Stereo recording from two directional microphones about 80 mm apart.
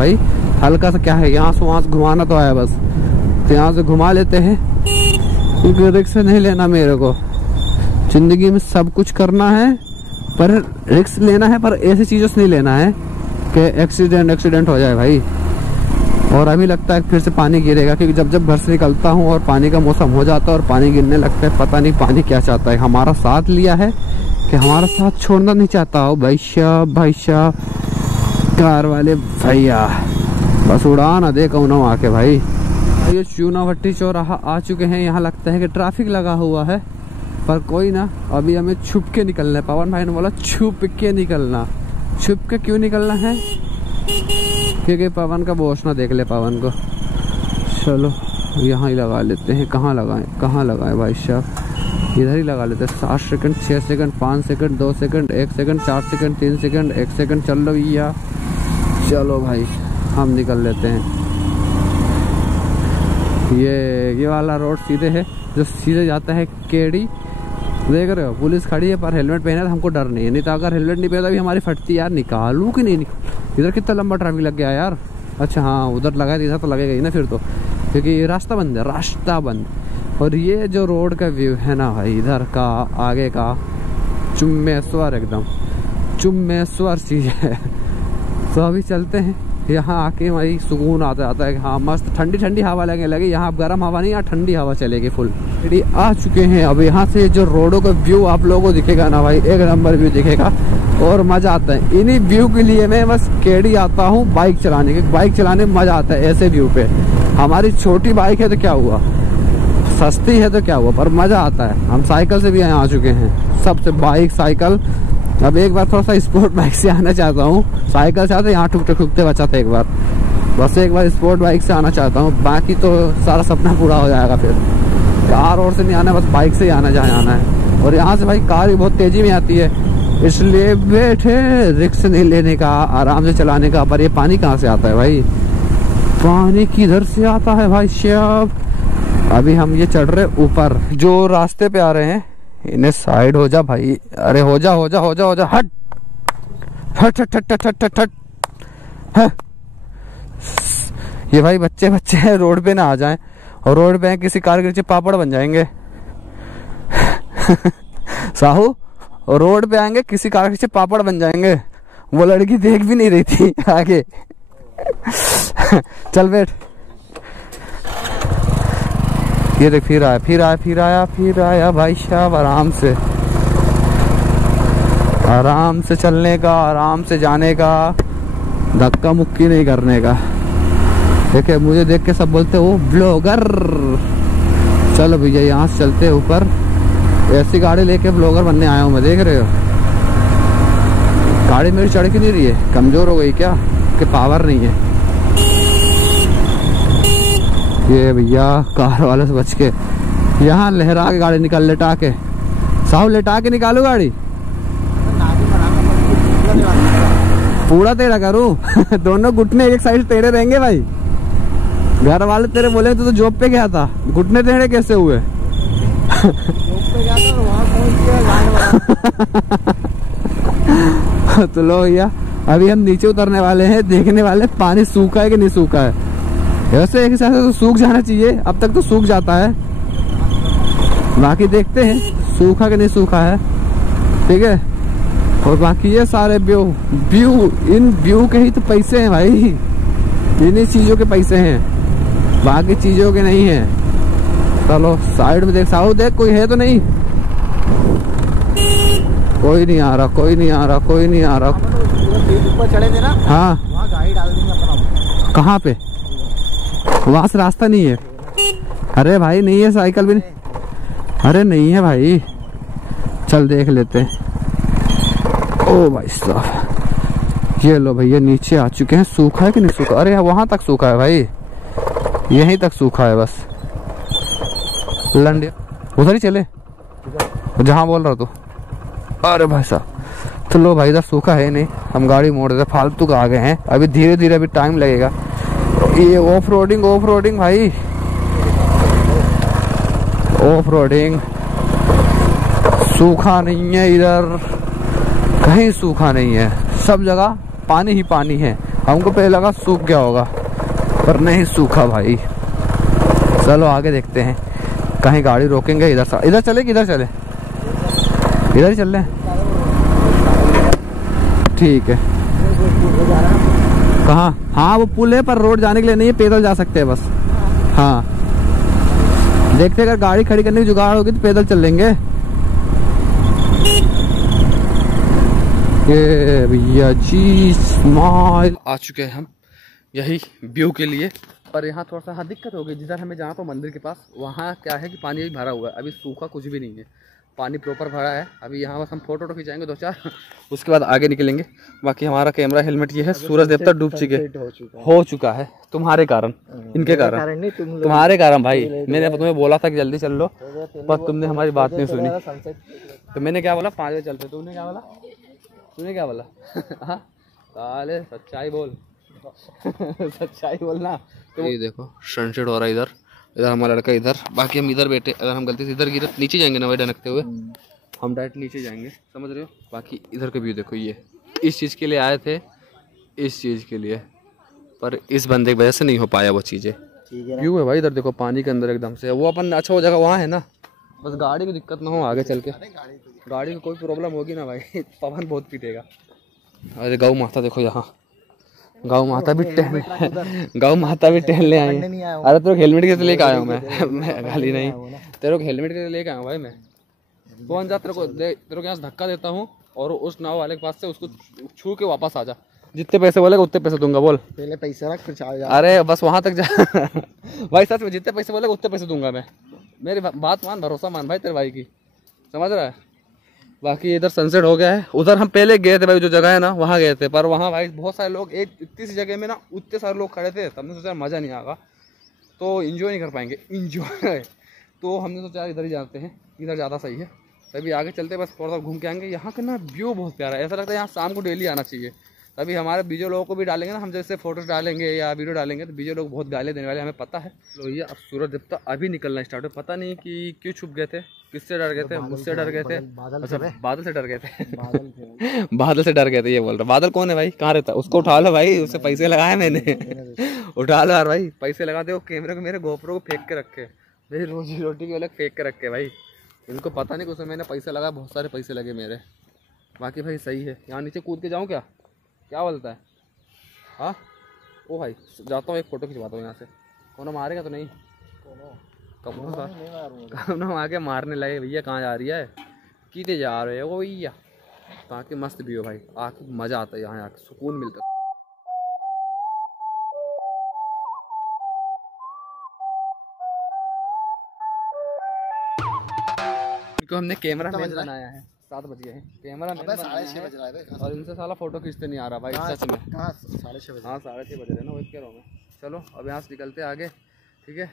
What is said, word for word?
भाई हल्का सा क्या है, यहाँ से वहाँ से घुमाना तो आया बस, तो यहाँ से घुमा लेते हैं क्योंकि रिक्स नहीं लेना मेरे को। जिंदगी में सब कुछ करना है पर रिक्स लेना है, पर ऐसी चीजों से नहीं लेना है कि एक्सीडेंट एक्सीडेंट हो जाए भाई। और अभी लगता है फिर से पानी गिरेगा, क्योंकि जब जब घर से निकलता हूँ और पानी का मौसम हो जाता है और पानी गिरने लगता है, पता नहीं पानी क्या चाहता है। हमारा साथ लिया है कि हमारा साथ छोड़ना नहीं चाहता हो। भाई साहब भाई साहब कार वाले भैया, बस उड़ाना दे कौन आके भाई। ये चूनाभट्टी चौराहा आ चुके हैं। यहाँ लगता है कि ट्रैफिक लगा हुआ है, पर कोई ना, अभी हमें छुप के निकलना है। पवन भाई ने बोला छुप के निकलना। छुप के क्यों निकलना है? क्योंकि पवन का बॉस ना देख ले पवन को। चलो यहाँ ही लगा लेते हैं। कहाँ लगाएं कहाँ लगाएं भाई साहब? इधर ही लगा लेते हैं। सात सेकंड, छः सेकंड, पाँच सेकंड, दो सेकंड, एक सेकंड, चार सेकंड, तीन सेकंड, एक सेकंड। चल लो भैया, चलो भाई हम निकल लेते हैं। ये ये वाला रोड सीधे है जो सीधे जाता है केडी। देख रहे हो पुलिस खड़ी है, पर हेलमेट पहने तो हमको डर नहीं है। नहीं तो अगर हेलमेट नहीं पहना भी हमारी फटती यार। निकालूँ कि नहीं निकाल? इधर कितना लंबा ट्रैफिक लग गया यार। अच्छा हाँ, उधर लगा इधर तो लगेगा ही ना फिर तो, क्योंकि रास्ता बंद है, रास्ता बंद। और ये जो रोड का व्यू है ना भाई, इधर का आगे का चुम्मेश्वर, एकदम चुम्मेश्वर चीज है। तो अभी चलते हैं। यहाँ आके भाई सुकून आता आता है कि हाँ मस्त ठंडी ठंडी हवा लगने लगी। यहाँ गर्म हवा नहीं, यहाँ ठंडी हवा चलेगी फुल। आ चुके हैं। अब यहाँ से जो रोडों का व्यू आप लोगों को दिखेगा ना भाई, एक नंबर व्यू दिखेगा और मजा आता है। इन्हीं व्यू के लिए मैं बस केडी आता हूँ बाइक चलाने के। बाइक चलाने में मजा आता है ऐसे व्यू पे। हमारी छोटी बाइक है तो क्या हुआ, सस्ती है तो क्या हुआ, पर मजा आता है। हम साइकिल से भी यहाँ आ चुके हैं, सबसे बाइक साइकिल। अब एक बार थोड़ा सा स्पोर्ट बाइक से आना चाहता हूँ। साइकिल से आते यहाँ ठुकते ठुकते बचाते एक बार, बस एक बार स्पोर्ट बाइक से आना चाहता हूँ। बाकी तो सारा सपना पूरा हो जाएगा फिर। कार और से नहीं आना, बस बाइक से ही आना जहाँ आना है। और यहाँ से भाई कार भी बहुत तेजी में आती है, इसलिए बैठे रिक्स नहीं लेने का, आराम से चलाने का। पर ये पानी कहाँ से आता है भाई? पानी किधर से आता है भाई साहब? अभी हम ये चढ़ रहे ऊपर। जो रास्ते पे आ रहे हैं इन्हें साइड हो जा भाई। अरे हो जा हो जा हो जा हो जा हट हट हट हट हट हट हट। ये भाई बच्चे बच्चे हैं, रोड पे ना आ जाएं और रोड पे किसी कार के नीचे पापड़ बन जाएंगे। साहू और रोड पे आएंगे किसी कार के नीचे पापड़ बन जाएंगे। वो लड़की देख भी नहीं रही थी आगे। चल बैठ। ये देख फिर आया फिर आया फिर आया फिर आया भाई साहब। आराम से आराम से चलने का, आराम से जाने का, धक्का मुक्की नहीं करने का। देखे मुझे देख के सब बोलते वो ब्लॉगर। चलो भैया यहाँ से चलते हैं ऊपर। ऐसी गाड़ी लेके ब्लॉगर बनने आया हूँ मैं, देख रहे हो। गाड़ी मेरी चढ़ के नहीं रही है, कमजोर हो गई क्या कि पावर नहीं है। ये भैया कार वाले से बच के यहाँ लहरा के गाड़ी निकाल, लेटा के। साहब लेटा के निकालो गाड़ी। पूरा तेरा करूं? दोनों घुटने एक साइड टेढ़े रहेंगे भाई। घर वाले तेरे बोले तो, तो जॉब पे गया था, घुटने टेढ़े कैसे हुए? तो लो भैया अभी हम नीचे उतरने वाले हैं, देखने वाले पानी सूखा है कि नहीं सूखा है। वैसे एक हिसाब से तो सूख जाना चाहिए, अब तक तो सूख जाता है। बाकी देखते हैं सूखा कि नहीं सूखा है, ठीक है। और बाकी ये सारे व्यू व्यू इन व्यू के ही तो पैसे हैं भाई, इन्हीं चीजों के पैसे हैं, बाकी चीजों के नहीं है। चलो साइड में देख, साहू देख कोई है तो नहीं? कोई नहीं आ रहा, कोई नहीं आ रहा, कोई नहीं आ रहा। ऊपर चढ़ेंगे ना, हाँ वहाँ गाड़ी डाल देंगे अपना। कहाँ पे? वहां से रास्ता नहीं है। अरे भाई नहीं है, साइकिल भी नहीं। अरे नहीं है भाई। चल देख लेते हैं। ओ भाई साहब, ये लो भैया नीचे आ चुके हैं। सूखा है कि नहीं सूखा? अरे वहां तक सूखा है भाई, यहीं तक सूखा है बस। लंडे उधर ही चले जहां बोल रहा तू। अरे भाई साहब, तो लो भाई इधर सूखा है नहीं, हम गाड़ी मोड़ रहे फालतू का आ गए हैं। अभी धीरे धीरे अभी टाइम लगेगा। ये ऑफ रोडिंग ऑफ रोडिंग भाई, ऑफ रोडिंग। सूखा नहीं है इधर, कहीं सूखा नहीं है, सब जगह पानी ही पानी है। हमको पहले लगा सूख गया होगा पर नहीं सूखा भाई। चलो आगे देखते हैं, कहीं गाड़ी रोकेंगे। इधर इधर चले कि इधर चले? इधर ही चल रहे हैं, ठीक है। कहाँ? हाँ वो पुल है पर रोड जाने के लिए नहीं है, पैदल जा सकते हैं बस। हाँ देखते अगर गाड़ी खड़ी करने की जुगाड़ होगी तो पैदल चल लेंगे। ये भैया जी स्माइल आ चुके हैं हम यही व्यू के लिए। पर यहाँ थोड़ा सा हाँ दिक्कत होगी, जिधर हमें जाना था मंदिर के पास, वहाँ क्या है कि पानी अभी भरा हुआ है, अभी सूखा कुछ भी नहीं है, पानी प्रॉपर भरा है। अभी यहाँ बस हम फोटो वोटो खिंचाएंगे दो चार, उसके बाद आगे निकलेंगे। बाकी हमारा कैमरा हेलमेट ये है, सूरज देवता डूब चुके हो चुका है तुम्हारे कारण, इनके कारण नहीं, तुम तुम्हारे कारण भाई। मैंने तुम्हें बोला था कि जल्दी चल लो पर तुमने हमारी बात नहीं सुनी। तो मैंने क्या बोला पाँच बजे चलते, तुमने क्या बोला? तूने क्या बोला? हाँ साले सच्चाई बोल सच्चाई बोलना। तो ये देखो सनसेट हो रहा है इधर, इधर हमारा लड़का इधर, बाकी हम इधर बैठे। अगर हम गलती से इधर गिरे नीचे जाएंगे ना भाई ढनकते हुए, हम डायरेक्ट नीचे जाएंगे, समझ रहे हो। बाकी इधर का व्यू देखो, ये इस चीज़ के लिए आए थे, इस चीज़ के लिए, पर इस बंदे की वजह से नहीं हो पाया वो चीज़ें। व्यू है भाई इधर देखो, पानी के अंदर एकदम से। वो अपन अच्छा हो जाएगा वहाँ है ना, बस गाड़ी को दिक्कत ना हो आगे चल के। गाड़ी को कोई प्रॉब्लम होगी ना भाई पवन बहुत पीटेगा। अरे गौ माता देखो यहाँ, गौ माता भी टहल गौ माता भी टहलने आई है। अरे तेरे को हेलमेट के लेके आया हूँ मैं मैं गाली नहीं, तेरे को हेलमेट के लेके आया हूँ भाई मैं। कौन जा, तेरे को तेरे को यहाँ से धक्का देता हूँ और उस नाव वाले के पास से उसको छू के वापस आ जा। जितने पैसे बोलेगा उतने पैसे दूंगा। बोल पहले पैसे रख फिर जा। अरे बस वहाँ तक जा भाई सच में, जितने पैसे बोलेगा उतने पैसे दूंगा मैं। मेरी बात मान, भरोसा मान भाई तेरे भाई की, समझ रहा है। बाकी इधर सनसेट हो गया है। उधर हम पहले गए थे भाई, जो जगह है ना वहाँ गए थे, पर वहाँ भाई बहुत सारे लोग, एक इतनी सी जगह में ना उतने सारे लोग खड़े थे, तब हमने सोचा मज़ा नहीं आएगा तो इन्जॉय नहीं कर पाएंगे, इन्जॉय तो हमने सोचा इधर ही जाते हैं, इधर ज़्यादा सही है। तभी आगे चलते बस थोड़ा सा घूम के आएंगे। यहाँ का ना व्यू बहुत प्यारा है, ऐसा लगता है यहाँ शाम को डेली आना चाहिए। तभी हमारे बीजो लोगों को भी डालेंगे ना, हम जैसे फोटोज डालेंगे या वीडियो डालेंगे तो बीजो लोग बहुत गाले देने वाले, हमें पता है। तो ये अब सूरज देवता अभी निकलना स्टार्ट हो, पता नहीं कि क्यों छुप गए थे, किससे डर गए थे? मुझसे डर गए थे, अच्छा बादल से डर गए थे बादल से डर गए थे ये बोल रहा। बादल कौन है भाई, कहाँ रहता है? उसको उठा लो भाई, उससे पैसे लगाए मैंने उठा लो यार भाई, पैसे लगा दे। वो कैमरे को मेरे गोप्रो को फेंक के रखे, मेरी रोजी रोटी के अलग फेंक के रखे भाई। इनको पता नहीं कि उसमें मैंने पैसे लगाया, बहुत सारे पैसे लगे मेरे। बाकी भाई सही है। यहाँ नीचे कूद के जाऊँ क्या, क्या बोलता है? हाँ ओ भाई जाता हूँ, एक फ़ोटो खिंचवाता हूँ यहाँ से। कौन मारेगा तो नहीं? कौन आके मारने लगे भैया, कहाँ जा रही है, किते जा रहे हो भैया। बाकी मस्त भी हो भाई, आके मज़ा आता है यहाँ आके, सुकून मिलता है। क्योंकि हमने कैमरा मैन बनाया है, सात बज गए हैं, कैमरा मैन साढ़े छः बज रहा है और इनसे साला फोटो खींचते नहीं आ रहा भाई सच में। साढ़े छः बजे, हाँ साढ़े छः बज रहे ना, वही कह रहा हूँ मैं। चलो अब यहाँ से निकलते आगे, ठीक है।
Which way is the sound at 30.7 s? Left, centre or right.
Left.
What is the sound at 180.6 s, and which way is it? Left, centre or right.
Vehicle, right.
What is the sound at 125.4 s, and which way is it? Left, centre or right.
Speech, left.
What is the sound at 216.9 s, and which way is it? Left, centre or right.
Speech, right.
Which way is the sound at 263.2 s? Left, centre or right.
Left.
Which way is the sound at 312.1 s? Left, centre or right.
Right.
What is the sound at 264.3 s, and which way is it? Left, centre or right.
Vehicle, right.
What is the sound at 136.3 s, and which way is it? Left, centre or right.
Speech, left.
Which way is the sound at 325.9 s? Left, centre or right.
Left.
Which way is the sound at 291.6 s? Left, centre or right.
Right.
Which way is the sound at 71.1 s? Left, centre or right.
Left.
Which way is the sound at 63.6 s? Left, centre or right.
Left.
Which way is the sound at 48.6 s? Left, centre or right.
Left.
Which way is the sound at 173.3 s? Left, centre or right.
Right.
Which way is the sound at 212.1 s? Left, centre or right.
Left.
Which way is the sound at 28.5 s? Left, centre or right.
Left.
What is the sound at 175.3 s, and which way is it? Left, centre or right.
Speech, left.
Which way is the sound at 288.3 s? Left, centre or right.
Right.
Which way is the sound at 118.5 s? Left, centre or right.
Left.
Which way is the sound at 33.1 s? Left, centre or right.
Left.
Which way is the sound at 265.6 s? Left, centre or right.
Left.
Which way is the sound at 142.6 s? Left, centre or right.
Left.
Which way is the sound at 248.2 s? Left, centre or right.
Right.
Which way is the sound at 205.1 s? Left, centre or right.
Right.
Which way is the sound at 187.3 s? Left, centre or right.
Left.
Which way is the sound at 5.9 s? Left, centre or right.
Left.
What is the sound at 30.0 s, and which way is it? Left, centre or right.
Vehicle, right.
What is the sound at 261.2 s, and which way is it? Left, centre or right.
Speech, left.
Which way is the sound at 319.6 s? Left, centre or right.
Left.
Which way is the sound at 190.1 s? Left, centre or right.
Right.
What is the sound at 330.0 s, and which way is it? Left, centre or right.
Speech, centre.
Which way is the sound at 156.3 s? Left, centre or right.
Left.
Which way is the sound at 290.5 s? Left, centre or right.
Left.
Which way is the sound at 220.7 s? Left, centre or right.
Left.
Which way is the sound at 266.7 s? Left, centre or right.
Right.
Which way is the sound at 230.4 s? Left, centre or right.
Right.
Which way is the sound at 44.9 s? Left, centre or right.
Left.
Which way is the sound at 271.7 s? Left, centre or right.
Right.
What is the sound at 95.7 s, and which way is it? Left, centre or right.
Speech, left.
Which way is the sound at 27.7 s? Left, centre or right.
Right.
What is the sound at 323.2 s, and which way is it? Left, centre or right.
Vehicle, right.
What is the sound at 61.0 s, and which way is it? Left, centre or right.
Vehicle, right.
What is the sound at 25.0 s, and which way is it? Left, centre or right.
Speech, left.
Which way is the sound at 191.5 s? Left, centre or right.
Left.